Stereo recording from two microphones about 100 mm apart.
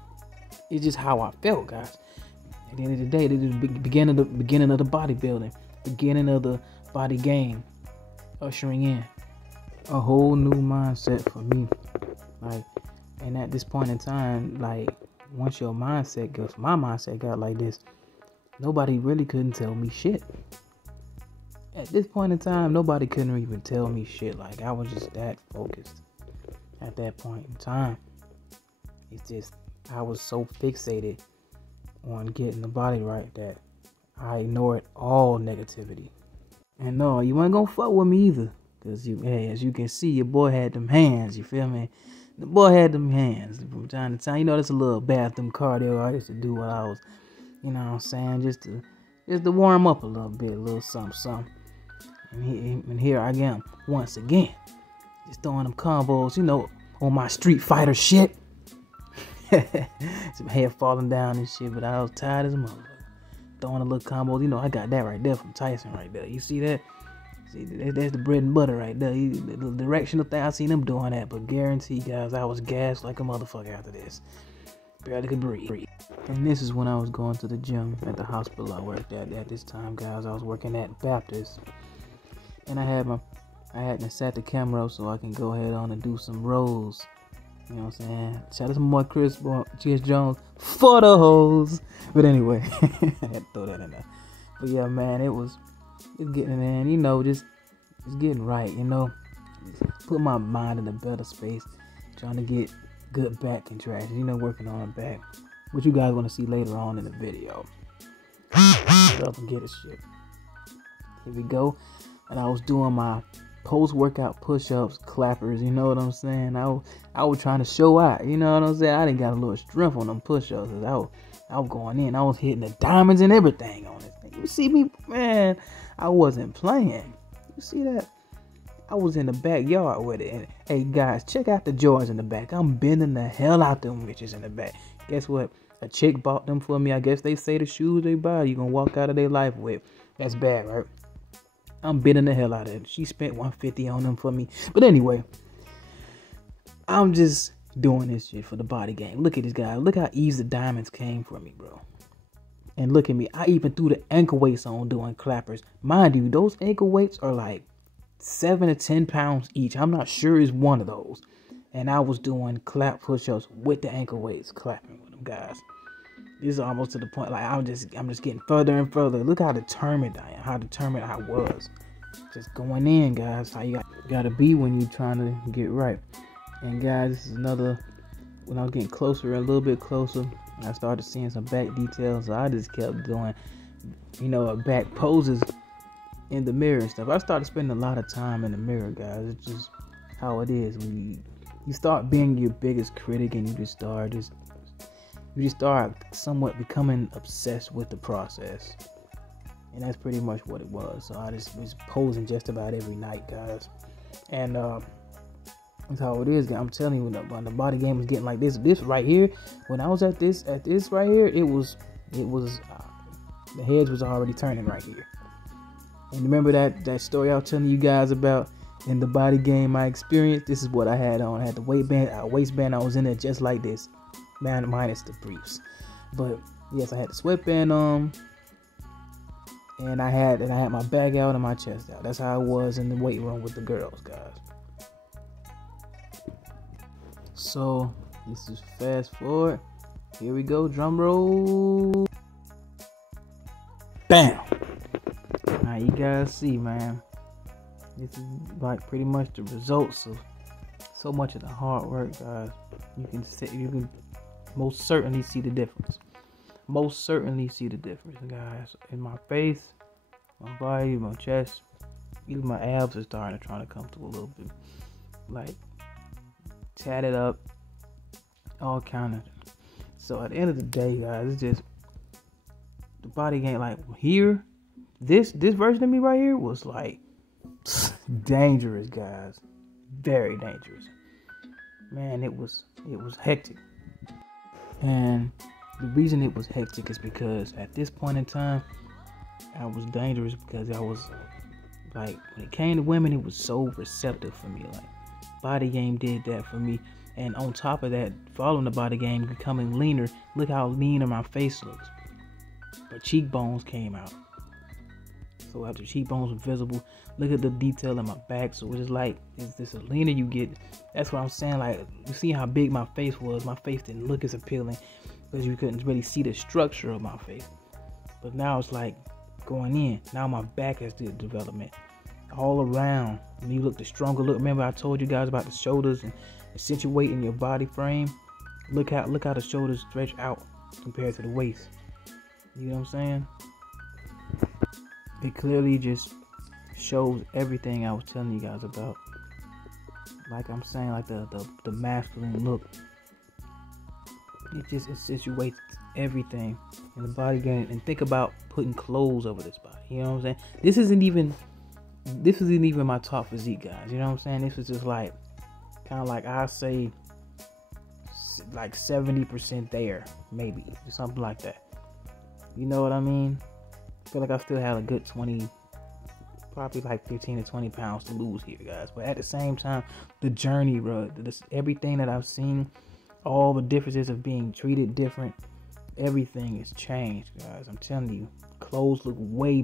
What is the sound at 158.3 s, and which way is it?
Speech, 30° left (ahead or behind).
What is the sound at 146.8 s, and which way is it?
Speech, 30° left (ahead or behind).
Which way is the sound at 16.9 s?
45° left (ahead or behind).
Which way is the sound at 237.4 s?
45° left (ahead or behind).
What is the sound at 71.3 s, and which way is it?
Speech, centre (ahead or behind).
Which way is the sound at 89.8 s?
50° left (ahead or behind).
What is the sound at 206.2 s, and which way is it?
Speech, 35° left (ahead or behind).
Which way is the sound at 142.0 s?
25° left (ahead or behind).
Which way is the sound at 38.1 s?
30° left (ahead or behind).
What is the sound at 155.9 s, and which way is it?
Speech, 35° left (ahead or behind).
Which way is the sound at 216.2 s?
35° left (ahead or behind).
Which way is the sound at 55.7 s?
Centre (ahead or behind).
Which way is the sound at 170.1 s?
20° left (ahead or behind).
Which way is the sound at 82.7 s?
35° left (ahead or behind).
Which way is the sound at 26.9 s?
50° left (ahead or behind).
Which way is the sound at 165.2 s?
25° left (ahead or behind).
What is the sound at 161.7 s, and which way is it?
Speech, 35° left (ahead or behind).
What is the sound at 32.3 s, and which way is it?
Speech, 50° left (ahead or behind).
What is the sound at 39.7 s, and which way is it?
Speech, centre (ahead or behind).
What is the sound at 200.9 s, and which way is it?
Speech, 30° left (ahead or behind).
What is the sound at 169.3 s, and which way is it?
Speech, 40° left (ahead or behind).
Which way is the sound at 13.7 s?
Centre (ahead or behind).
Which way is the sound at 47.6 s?
25° left (ahead or behind).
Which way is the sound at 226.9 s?
35° left (ahead or behind).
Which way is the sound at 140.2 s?
50° left (ahead or behind).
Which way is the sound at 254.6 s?
20° left (ahead or behind).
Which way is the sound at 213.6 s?
50° left (ahead or behind).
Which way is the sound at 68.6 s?
30° left (ahead or behind).